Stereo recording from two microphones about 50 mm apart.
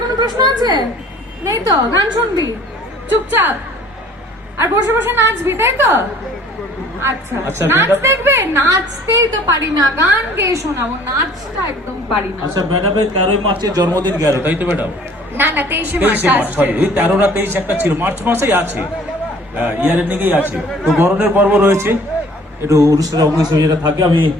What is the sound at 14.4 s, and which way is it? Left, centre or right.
A woman's voice, right.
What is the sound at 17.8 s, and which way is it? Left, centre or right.
Speech, right.